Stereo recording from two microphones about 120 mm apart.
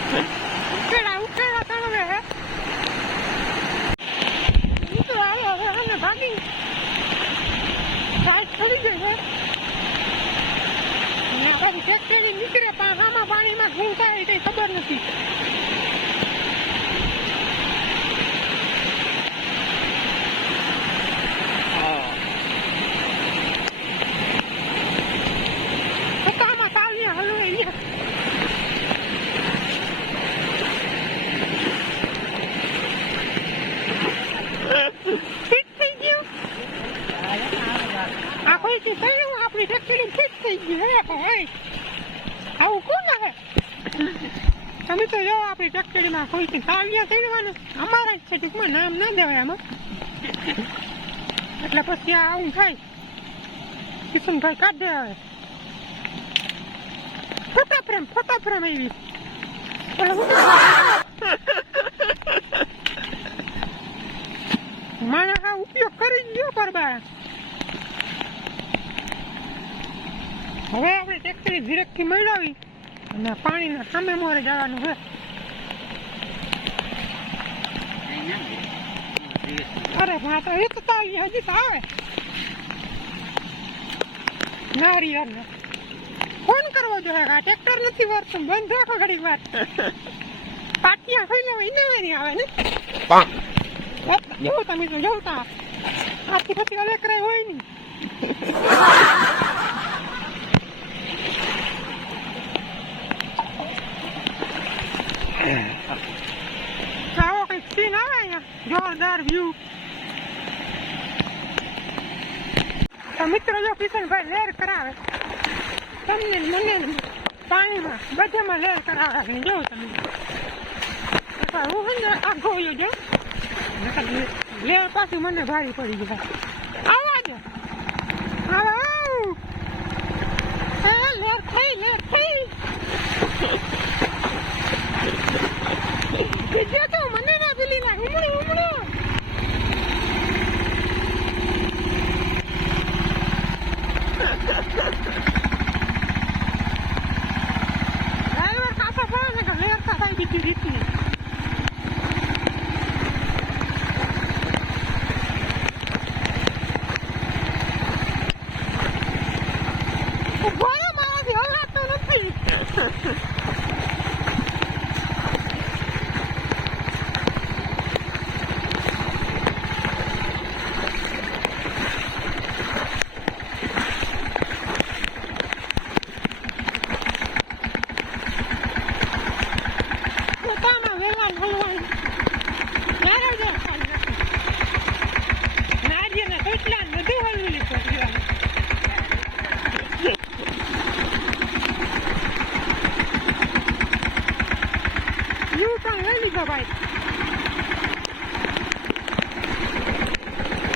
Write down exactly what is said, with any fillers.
这俩这俩干了没？你这玩意儿还没把命，咋处理这个？ના ભાઈ ફેક્ટરી નીકળે પાહામાં પાણીમાં શું થાય કઈ ખબર નથી. આપણી ફેક્ટરી ફિટ થઈ ગઈ હે ભાઈ. આવું કોણ હે? તમે તો જો આપણી ફેક્ટરીમાં કોઈ સાવિયા થઈવાનું અમારા જ છે, ટૂંકમાં નામ ના દેવાય આમાં. એટલે પછી આવું થાય. કિશનભાઈ કાઢે આવે ફોટા પ્રેમ ફોટા પ્રેમ આવી માણસ આ ઉપયોગ કરી ગયો પરબા. હવે આપણે ફેક્ટરી ધીરેકથી મેળવી અને પાણીના સામે મોરે જવાનું છે. અરે હા તો એક તાલી હજી તો આવે નારિયેળ ફોન કરવો જોઈએ. આ ટ્રેક્ટર નથી વરતું, બંધ રાખો ઘડીક વાર. પાટિયા ખાઈ લેવા એને નહીં આવે ને. જવું તમે તો જવતા આથી પછી અલેકરાય હોય નહીં. આવો કઈક સીન આવે અહીંયા, જોરદાર વ્યૂ. તો મિત્રો જો કિશનભાઈ લેર કરાવે તમને મને પાણીમાં બધામાં લેર કરાવે. જોવો તમે હું છે ને આ ગોયો જો લેર પાછું મને ભારી પડી ગયા. આવા જ હવે લેર થઈ લેર થઈ બીજે તો મને ના ભૂલી ના ઉમળું ઉમળું. ડ્રાઈવર કાસો પડે ને કે લેરતા થાય બીજી રીતની. મારાથી હલાતો નથી. ભાઈ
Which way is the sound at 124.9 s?
25° left (ahead or behind).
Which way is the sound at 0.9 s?
20° left (ahead or behind).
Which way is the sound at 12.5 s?
55° left (ahead or behind).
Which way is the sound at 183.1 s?
50° left (ahead or behind).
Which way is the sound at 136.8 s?
45° left (ahead or behind).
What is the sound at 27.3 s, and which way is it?
Vehicle, 50° left (ahead or behind).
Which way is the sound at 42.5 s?
45° left (ahead or behind).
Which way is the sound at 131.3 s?
45° left (ahead or behind).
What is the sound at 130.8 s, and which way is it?
Vehicle, 30° left (ahead or behind).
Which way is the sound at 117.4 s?
40° left (ahead or behind).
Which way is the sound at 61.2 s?
25° left (ahead or behind).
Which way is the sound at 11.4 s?
45° left (ahead or behind).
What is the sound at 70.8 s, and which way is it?
Speech, 80° left.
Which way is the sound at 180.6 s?
40° left (ahead or behind).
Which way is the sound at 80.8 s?
30° left (ahead or behind).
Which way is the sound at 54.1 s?
40° left (ahead or behind).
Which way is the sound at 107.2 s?
10° left (ahead or behind).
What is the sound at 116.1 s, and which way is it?
Speech, 55° left (ahead or behind).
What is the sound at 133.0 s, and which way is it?
Boat, centre (ahead or behind).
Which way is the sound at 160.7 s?
35° left (ahead or behind).